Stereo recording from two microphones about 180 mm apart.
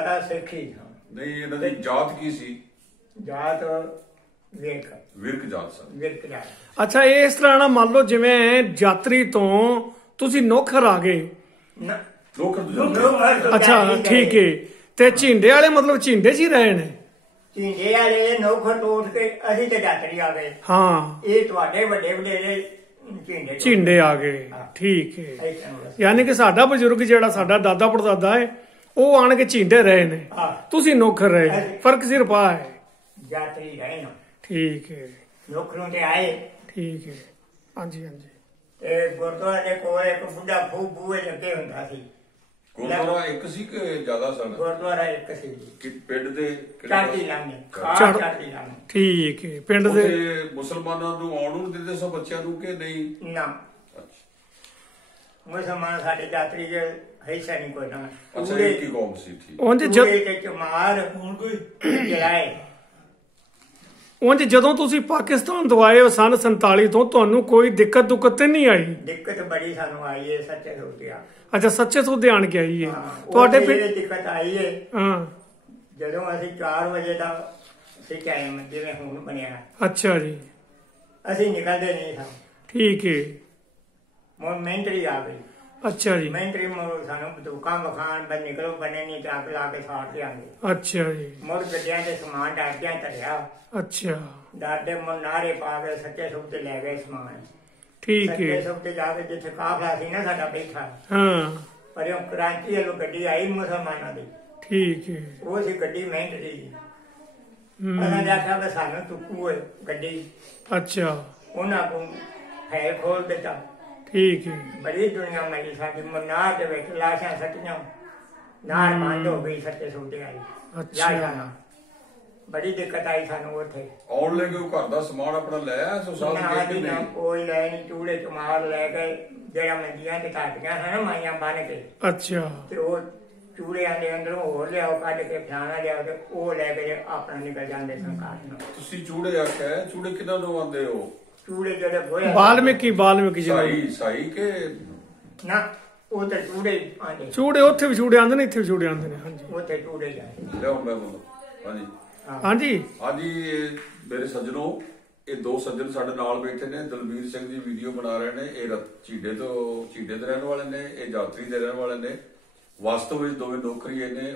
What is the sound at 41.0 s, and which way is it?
A man's voice, 15° right (ahead or behind).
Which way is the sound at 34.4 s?
10° right (ahead or behind).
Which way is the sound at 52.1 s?
5° left (ahead or behind).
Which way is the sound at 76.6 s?
15° right (ahead or behind).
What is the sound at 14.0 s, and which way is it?
A man's voice, 5° right (ahead or behind).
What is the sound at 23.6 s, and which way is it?
A man's voice, 10° right (ahead or behind).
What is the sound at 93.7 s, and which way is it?
Speech, 5° right (ahead or behind).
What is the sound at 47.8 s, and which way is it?
A man's voice, 5° right (ahead or behind).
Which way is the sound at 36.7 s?
10° right (ahead or behind).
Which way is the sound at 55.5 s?
10° right (ahead or behind).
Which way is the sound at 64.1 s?
5° right (ahead or behind).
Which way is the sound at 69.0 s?
15° right (ahead or behind).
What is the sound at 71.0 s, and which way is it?
A man's voice, 5° right (ahead or behind).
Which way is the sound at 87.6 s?
10° right (ahead or behind).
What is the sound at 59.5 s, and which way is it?
A man's voice, 5° right (ahead or behind).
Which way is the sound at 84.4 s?
10° right (ahead or behind).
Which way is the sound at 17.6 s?
25° right (ahead or behind).